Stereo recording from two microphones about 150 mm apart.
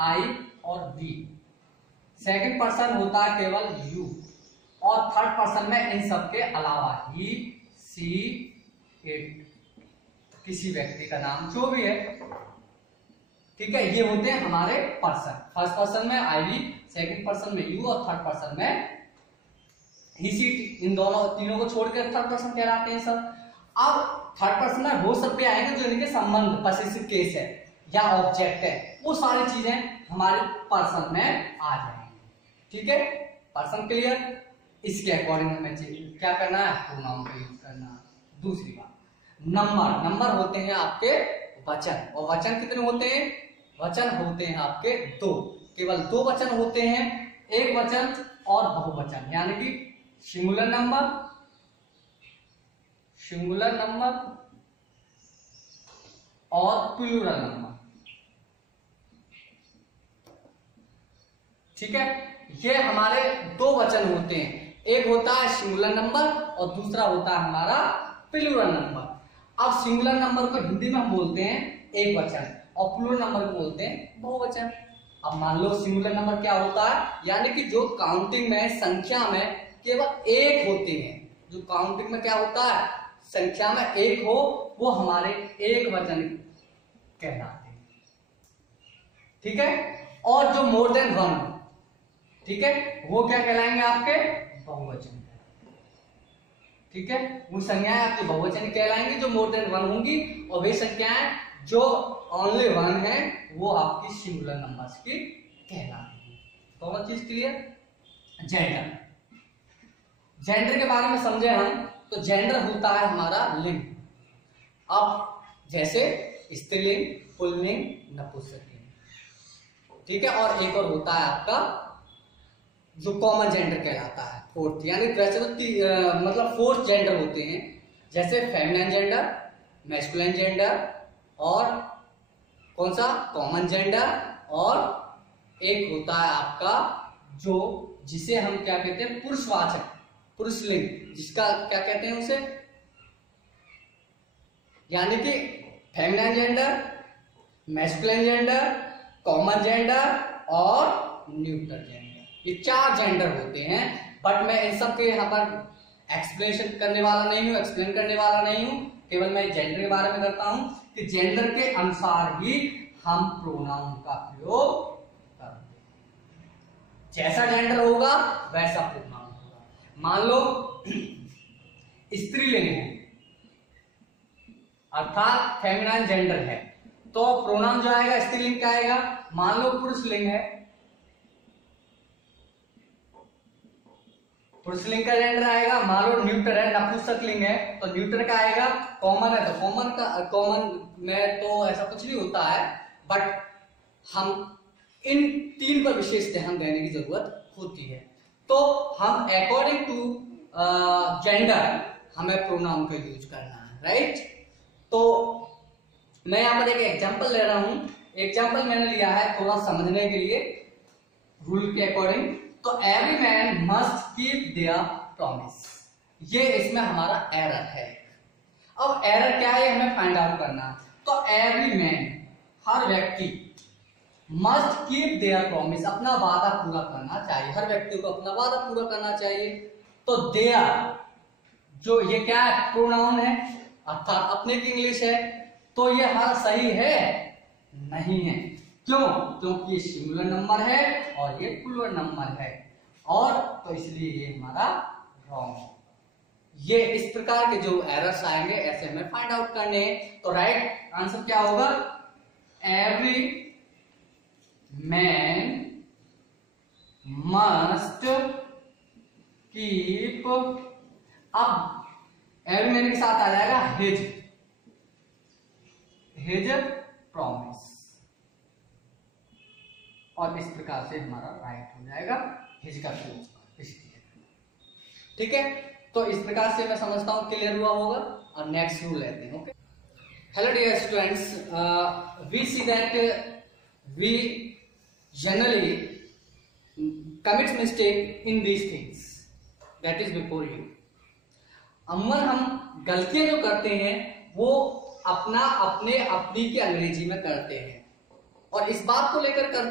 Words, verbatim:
आई और we. Second person होता है केवल यू, और थर्ड पर्सन में इन सब के अलावा ही, सी, इट, किसी व्यक्ति का नाम जो भी है, ठीक है। ये होते हैं हमारे पर्सन। फर्स्ट पर्सन में आई वी, सेकंड पर्सन में यू और थर्ड पर्सन में ही, सी, इन दोनों तीनों को छोड़कर थर्ड पर्सन कहलाते हैं सब। अब थर्ड पर्सन में वो सब पे आएंगे जो इनके संबंध, पॉसेसिव केस है या ऑब्जेक्ट है, वो सारी चीजें हमारे पर्सन में आ जाएंगी, ठीक है। Person clear. इसके अकॉर्डिंग हमें क्या करना है, प्रोनाउन का यूज करना। दूसरी बात, नंबर। नंबर होते हैं आपके वचन, और वचन कितने होते हैं, वचन होते हैं आपके दो, केवल दो वचन होते हैं, एक वचन और बहुवचन, यानी कि सिंगुलर नंबर, सिंगुलर नंबर और प्लूरल नंबर, ठीक है। ये हमारे दो वचन होते हैं, एक होता है सिंगुलर नंबर और दूसरा होता है हमारा प्लूरल नंबर। अब सिंगुलर नंबर को हिंदी में हम बोलते हैं एक वचन और प्लूरल नंबर को बोलते हैं बहुवचन। अब मान लो सिंगुलर नंबर क्या होता है, यानी कि जो काउंटिंग में, संख्या में केवल एक होते हैं, जो काउंटिंग में क्या होता है, संख्या में एक हो, वो हमारे एक वचन कहलाते हैं, ठीक है। और जो मोर देन वन, ठीक है, वो क्या कहलाएंगे आपके बहुवचन, ठीक है। वो संख्याएं आपके बहुवचन कहलाएंगी जो मोर देन वन होंगी, और वे संख्याएं जो ओनली वन है वो आपकी सिंगुलर नंबर्स की कहलाएंगी। दोनों चीज क्लियर। जेंडर, जेंडर के बारे में समझे हम, तो जेंडर होता है हमारा लिंग। अब जैसे स्त्रीलिंग, पुल्लिंग, नपुंसकलिंग, ठीक है। और एक और होता है आपका जो कॉमन जेंडर कहलाता है, फोर्थ, यानी वैसे तो मतलब फोर्थ जेंडर होते हैं, जैसे फेमिनिन जेंडर, मैस्कुलिन जेंडर, और कौन सा कॉमन जेंडर, और एक होता है आपका जो जिसे हम क्या कहते हैं पुरुषवाचक, पुरुषलिंग, जिसका क्या कहते हैं उसे, यानी कि feminine gender, masculine gender, common gender और न्यूट्रल जेंडर। ये चार जेंडर होते हैं, बट मैं इन सब के यहाँ पर एक्सप्लेनेशन करने वाला नहीं हूँ, एक्सप्लेन करने वाला नहीं हूँ, केवल मैं जेंडर के बारे में करता हूँ कि जेंडर के अनुसार ही हम प्रोनाउन का प्रयोग करते हैं। जैसा जेंडर होगा वैसा प्रोनाउन होगा। मान लो स्त्रीलिंग है अर्थात फेमिनिन जेंडर है, तो प्रोनाउन जो आएगा स्त्रीलिंग का आएगा। मान लो पुरुषलिंग है, पुरुषलिंग का जेंडर आएगा। मान लो न्यूटर है, नपुंसकलिंग है, तो न्यूटर का आएगा। कॉमन है तो कॉमन का, कॉमन में तो ऐसा कुछ नहीं होता है, बट हम इन तीन पर विशेष ध्यान देने की जरूरत होती है। तो हम अकॉर्डिंग टू जेंडर हमें प्रोनाउन का यूज करना है, राइट। तो मैं यहाँ पर एक एग्जांपल ले रहा हूं, एग्जांपल मैंने लिया है थोड़ा समझने के लिए रूल के अकॉर्डिंग। तो every man must keep their promise, ये इसमें हमारा एरर है। अब एरर क्या है हमें फाइंड आउट करना। तो एवरी मैन, हर व्यक्ति, मस्ट कीप देयर प्रॉमिस, अपना वादा पूरा करना चाहिए, हर व्यक्ति को अपना वादा पूरा करना चाहिए। तो देयर जो ये क्या है प्रोनाउन है अर्थात अपने की इंग्लिश है, तो ये हर सही है नहीं है। क्यों? क्योंकि ये सिंगुलर नंबर है और ये प्लूरल नंबर है, और तो इसलिए ये हमारा रॉन्ग है। ये इस प्रकार के जो एरर्स आएंगे ऐसे हमें फाइंड आउट करने हैं। तो राइट आंसर क्या होगा? एवरी मैन मस्ट कीप, अब एवरी मैन के साथ आ जाएगा हिज, हिज प्रॉमिस, और इस प्रकार से हमारा राइट हो जाएगा हिज का प्रयोग, ठीक है। तो इस प्रकार से मैं समझता हूं क्लियर हुआ होगा। और नेक्स्ट रूल लेते हैं। Okay, hello dear students, we see that we generally commit mistake in these things that is before you. अमूमन हम गलतियां जो करते हैं वो अपना अपने अपनी की अंग्रेजी में करते हैं, और इस बात को लेकर करते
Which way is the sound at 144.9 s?
30° left (ahead or behind).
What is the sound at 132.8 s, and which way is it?
A man's voice, 30° left (ahead or behind).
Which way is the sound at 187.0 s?
15° left (ahead or behind).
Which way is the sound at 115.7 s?
30° left (ahead or behind).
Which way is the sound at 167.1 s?
20° left (ahead or behind).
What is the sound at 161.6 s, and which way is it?
Speech, 20° left (ahead or behind).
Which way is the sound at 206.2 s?
30° left (ahead or behind).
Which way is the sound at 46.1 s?
30° left (ahead or behind).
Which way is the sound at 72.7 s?
20° left (ahead or behind).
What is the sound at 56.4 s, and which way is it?
A man's voice, 15° left (ahead or behind).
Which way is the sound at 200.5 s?
20° left (ahead or behind).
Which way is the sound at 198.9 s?
30° left (ahead or behind).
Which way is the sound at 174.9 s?
15° left (ahead or behind).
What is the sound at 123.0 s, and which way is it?
A man's voice, 30° left (ahead or behind).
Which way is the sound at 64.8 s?
30° left (ahead or behind).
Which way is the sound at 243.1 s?
25° left (ahead or behind).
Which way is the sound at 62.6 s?
15° left (ahead or behind).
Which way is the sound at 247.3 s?
30° left (ahead or behind).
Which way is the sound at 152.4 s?
30° left (ahead or behind).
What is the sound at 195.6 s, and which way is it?
A man's voice, 30° left (ahead or behind).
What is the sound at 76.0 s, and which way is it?
Speech, 25° left (ahead or behind).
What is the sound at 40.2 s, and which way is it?
A woman's voice, 30° left (ahead or behind).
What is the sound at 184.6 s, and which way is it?
A man's voice, 15° left (ahead or behind).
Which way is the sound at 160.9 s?
20° left (ahead or behind).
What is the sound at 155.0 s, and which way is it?
A man's voice, 30° left (ahead or behind).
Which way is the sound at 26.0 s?
25° left (ahead or behind).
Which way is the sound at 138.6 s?
25° left (ahead or behind).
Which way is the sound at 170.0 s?
25° left (ahead or behind).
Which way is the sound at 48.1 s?
25° left (ahead or behind).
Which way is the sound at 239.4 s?
25° left (ahead or behind).